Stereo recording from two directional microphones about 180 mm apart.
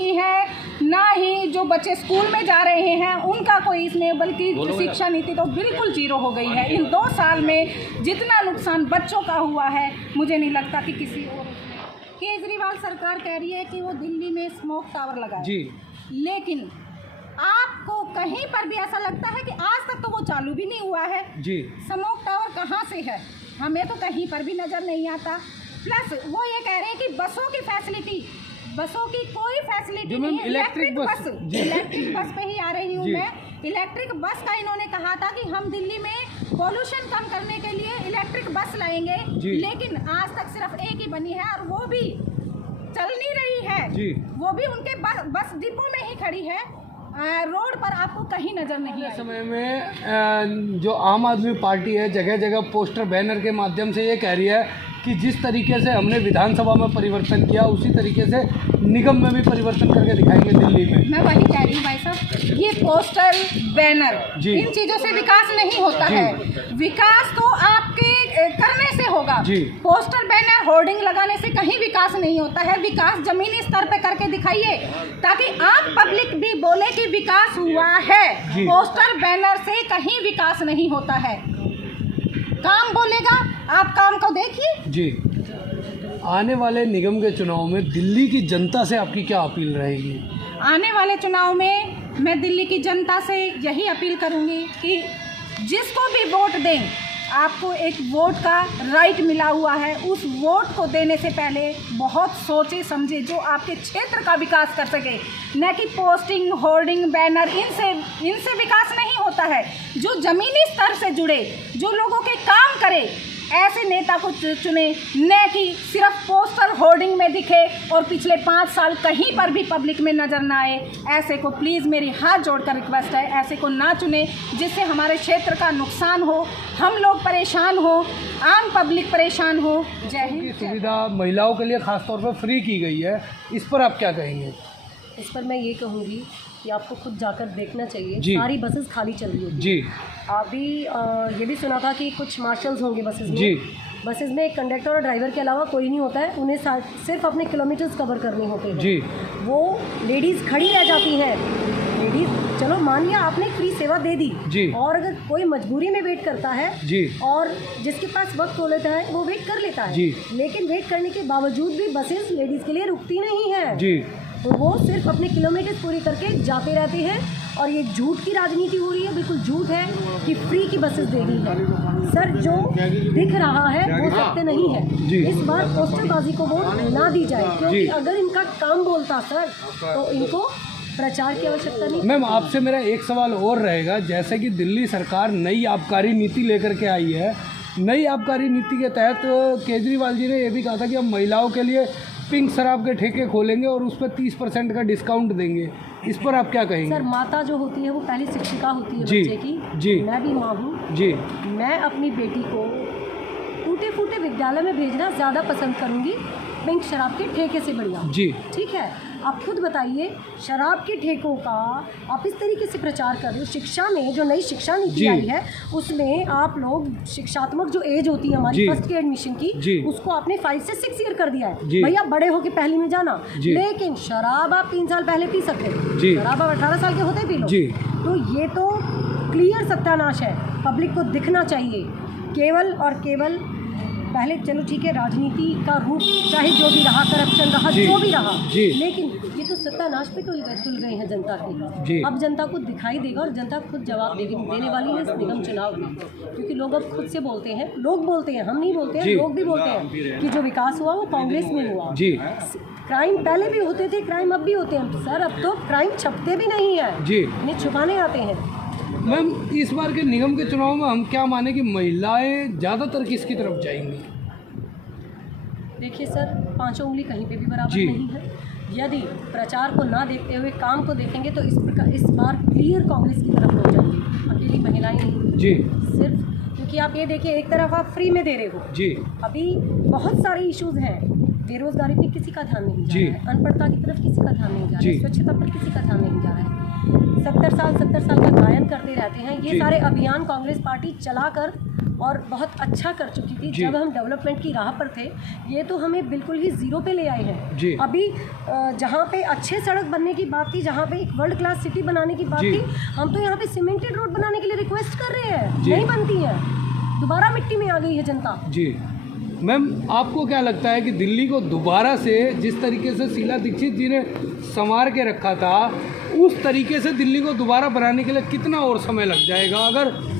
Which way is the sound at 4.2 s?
30° left (ahead or behind).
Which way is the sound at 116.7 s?
20° left (ahead or behind).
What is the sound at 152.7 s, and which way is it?
A woman's voice, 30° left (ahead or behind).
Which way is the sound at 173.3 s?
25° left (ahead or behind).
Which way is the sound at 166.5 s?
25° left (ahead or behind).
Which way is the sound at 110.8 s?
10° left (ahead or behind).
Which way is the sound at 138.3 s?
25° left (ahead or behind).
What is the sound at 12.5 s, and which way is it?
A woman's voice, 25° left (ahead or behind).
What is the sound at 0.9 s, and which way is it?
A woman's voice, 25° left (ahead or behind).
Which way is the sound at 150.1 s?
30° left (ahead or behind).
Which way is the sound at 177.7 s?
30° left (ahead or behind).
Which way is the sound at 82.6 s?
20° left (ahead or behind).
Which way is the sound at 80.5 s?
20° left (ahead or behind).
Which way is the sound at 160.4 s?
25° left (ahead or behind).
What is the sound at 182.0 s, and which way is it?
Speech, centre (ahead or behind).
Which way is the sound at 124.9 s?
15° left (ahead or behind).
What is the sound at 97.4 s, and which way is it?
A woman's voice, 20° left (ahead or behind).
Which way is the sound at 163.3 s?
25° left (ahead or behind).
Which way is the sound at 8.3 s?
25° left (ahead or behind).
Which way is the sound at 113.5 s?
15° left (ahead or behind).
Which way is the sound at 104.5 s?
15° left (ahead or behind).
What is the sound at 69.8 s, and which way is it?
A woman's voice, 25° left (ahead or behind).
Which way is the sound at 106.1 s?
15° left (ahead or behind).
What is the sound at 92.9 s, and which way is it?
A woman's voice, 20° left (ahead or behind).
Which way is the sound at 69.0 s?
20° left (ahead or behind).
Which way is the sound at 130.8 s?
10° right (ahead or behind).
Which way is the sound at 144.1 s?
20° left (ahead or behind).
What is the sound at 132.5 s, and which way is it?
Speech, 20° right (ahead or behind).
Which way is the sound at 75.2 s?
25° left (ahead or behind).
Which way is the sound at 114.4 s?
15° left (ahead or behind).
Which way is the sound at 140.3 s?
15° left (ahead or behind).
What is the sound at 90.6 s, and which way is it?
A woman's voice, 25° left (ahead or behind).